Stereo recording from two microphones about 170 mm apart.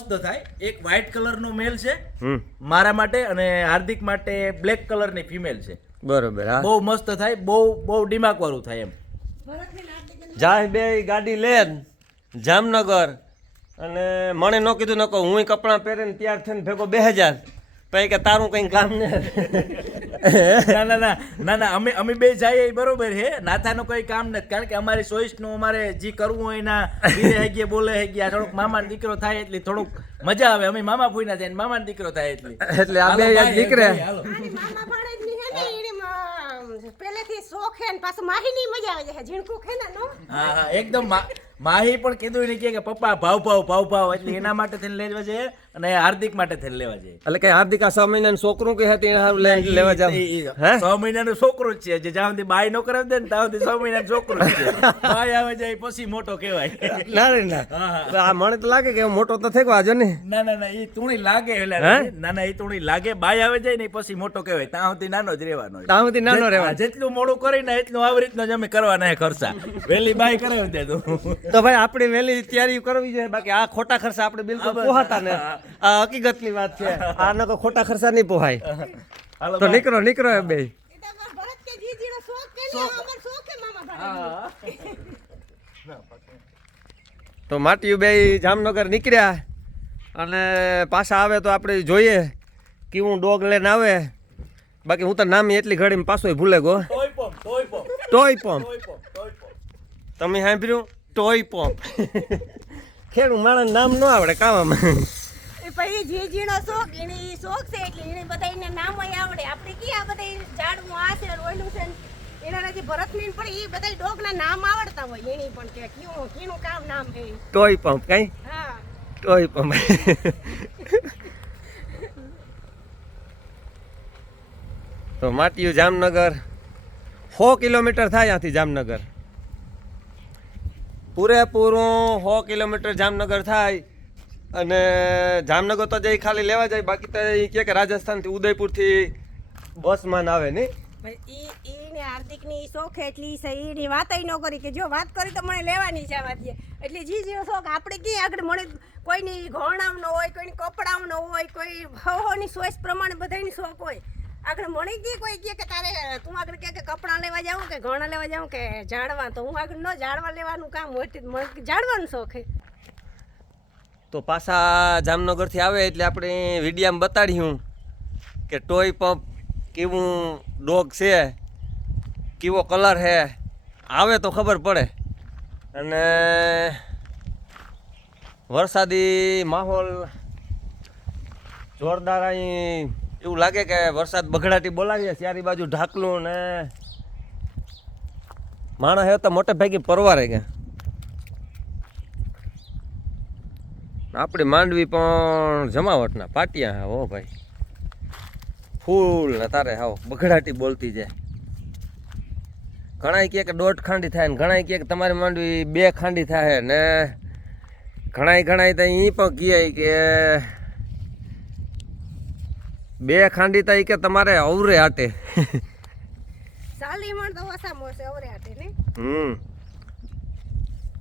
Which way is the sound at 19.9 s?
40° right (ahead or behind).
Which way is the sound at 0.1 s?
90° left.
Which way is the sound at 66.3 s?
10° right (ahead or behind).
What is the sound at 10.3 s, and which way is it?
A man's voice, 5° left (ahead or behind).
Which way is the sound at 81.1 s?
40° right (ahead or behind).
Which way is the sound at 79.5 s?
15° right (ahead or behind).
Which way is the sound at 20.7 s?
10° left (ahead or behind).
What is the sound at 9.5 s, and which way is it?
A woman's voice, 45° right (ahead or behind).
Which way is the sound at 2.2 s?
Centre (ahead or behind).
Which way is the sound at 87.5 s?
Centre (ahead or behind).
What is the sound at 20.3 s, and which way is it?
Speech, 25° right (ahead or behind).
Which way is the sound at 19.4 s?
30° right (ahead or behind).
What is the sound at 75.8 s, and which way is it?
A man's voice, centre (ahead or behind).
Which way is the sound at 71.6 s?
10° right (ahead or behind).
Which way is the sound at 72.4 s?
10° left (ahead or behind).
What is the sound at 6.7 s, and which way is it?
A man's voice, 10° left (ahead or behind).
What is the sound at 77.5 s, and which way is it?
Speech, 40° right (ahead or behind).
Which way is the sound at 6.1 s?
20° right (ahead or behind).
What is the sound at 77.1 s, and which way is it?
Speech, 15° right (ahead or behind).